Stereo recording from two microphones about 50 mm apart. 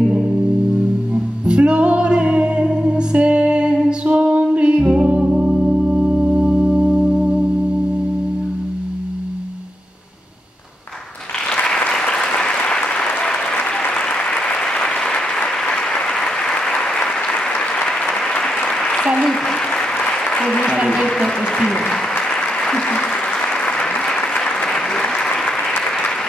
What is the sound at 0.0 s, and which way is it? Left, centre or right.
Music, centre.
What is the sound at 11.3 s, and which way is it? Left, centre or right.
Applause, centre.